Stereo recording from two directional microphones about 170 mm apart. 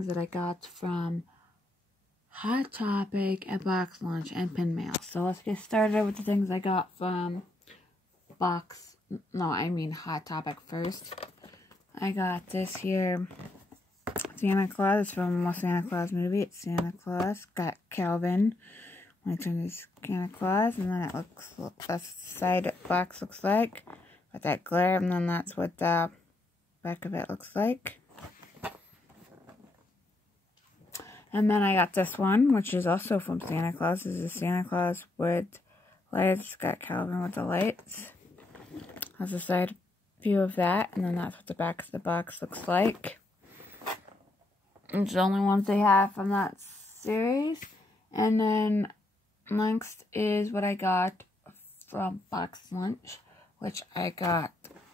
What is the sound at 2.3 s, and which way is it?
Speech, 10° right (ahead or behind).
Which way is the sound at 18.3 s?
10° left (ahead or behind).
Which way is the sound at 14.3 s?
15° left (ahead or behind).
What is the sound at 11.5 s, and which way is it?
Speech, 15° left (ahead or behind).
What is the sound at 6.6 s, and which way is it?
Speech, 35° left (ahead or behind).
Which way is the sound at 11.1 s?
35° left (ahead or behind).